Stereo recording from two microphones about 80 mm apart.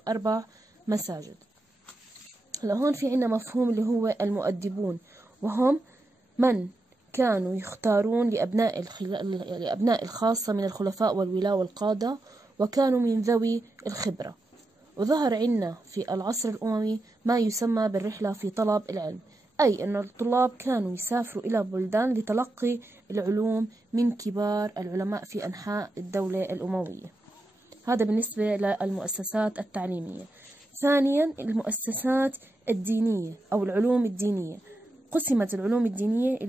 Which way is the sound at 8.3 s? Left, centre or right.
Right.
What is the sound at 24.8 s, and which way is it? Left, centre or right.
Speech, right.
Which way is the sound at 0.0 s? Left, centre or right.
Right.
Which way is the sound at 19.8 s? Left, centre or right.
Right.